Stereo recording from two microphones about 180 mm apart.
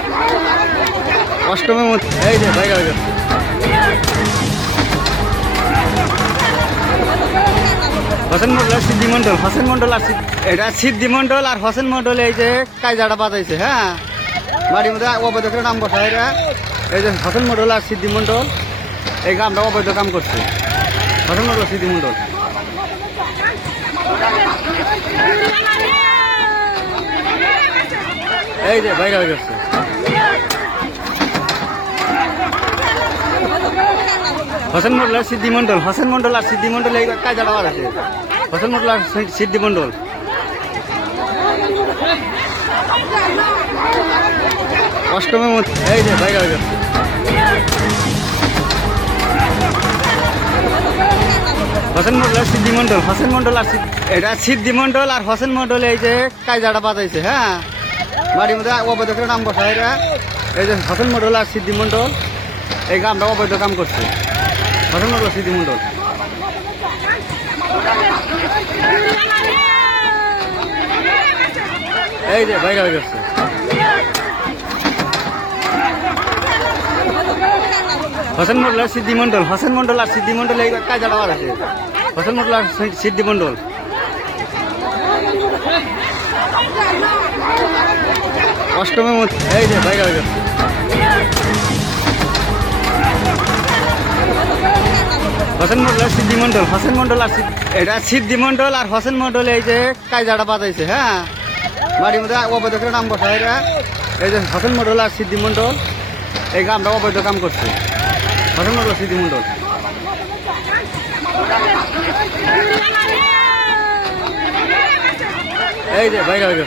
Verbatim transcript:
অষ্টমের মধ্যে এই যে ভাই গাড়ি হোসেন মন্ডল আর সিদ্ধি মন্ডল হোসেন মন্ডল আর এটা সিদ্ধি মন্ডল আর হোসেন মন্ডল এই যে কায়দাটা বাজাইছে হ্যাঁ বাড়ির মধ্যে অবৈধ করে নাম বসায় এরা এই যে হোসেন মন্ডল আর সিদ্ধি মন্ডল এই আমরা অবৈধ কাম করছি হোসেন মন্ডল সিদ্ধি মন্ডল এই যে বাইরে হয়ে গেছে হোসেন মন্ডল আর সিদ্ধি মন্ডল হোসেন মন্ডল আর সিদ্ধি মন্ডল এই কাজটা বাড়াচ্ছে হোসেন মন্ডল আর সিদ্ধি মন্ডল অষ্টমের মধ্যে এই যে বাইরে হয়ে গেছে হোসেন মন্ডল আর সিদ্ধি মন্ডল হোসেন মন্ডল আর এটা সিদ্ধি মন্ডল আর হোসেন মন্ডল এই যে কায়দাটা বাজাইছে হ্যাঁ বাড়ির মধ্যে অবৈধ করে নাম বসায় এরা এই যে হোসেন মন্ডল আর সিদ্ধি মন্ডল এই আমরা অবৈধ কাম করছি হোসেন মন্ডল সিদ্ধি মন্ডল এই যে বাইরে হয়ে গেছে হোসেন মন্ডল আর সিদ্ধি মন্ডল হোসেন মন্ডল আর সিদ্ধি মন্ডল এই কাজটা বাড়াচ্ছে হোসেন মন্ডল আর সিদ্ধি মন্ডল অষ্টমের মধ্যে এই যে বাইরে হয়ে গেছে হোসেন মন্ডল আর সিদ্ধি মন্ডল হোসেন মন্ডল আর এটা সিদ্ধি মন্ডল আর হোসেন মন্ডল এই যে কায়দাটা বাজাইছে হ্যাঁ বাড়ির মধ্যে অবৈধ করে নাম বসায় এরা এই যে হোসেন মন্ডল আর সিদ্ধি মন্ডল এই আমরা অবৈধ কাম করছি হোসেন মন্ডল সিদ্ধি মন্ডল এই যে বাইরে হয়ে গেছে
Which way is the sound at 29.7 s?
Centre (ahead or behind).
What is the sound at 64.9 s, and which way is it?
Speech, centre (ahead or behind).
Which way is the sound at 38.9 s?
Centre (ahead or behind).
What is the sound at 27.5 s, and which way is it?
Chatter, 65° right (ahead or behind).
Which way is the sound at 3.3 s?
Centre (ahead or behind).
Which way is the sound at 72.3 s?
Centre (ahead or behind).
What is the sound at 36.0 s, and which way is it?
Speech, 20° right (ahead or behind).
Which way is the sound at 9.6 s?
20° right (ahead or behind).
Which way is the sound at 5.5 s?
Centre (ahead or behind).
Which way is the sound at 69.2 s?
35° right (ahead or behind).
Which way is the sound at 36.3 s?
Centre (ahead or behind).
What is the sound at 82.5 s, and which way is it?
Speech, centre (ahead or behind).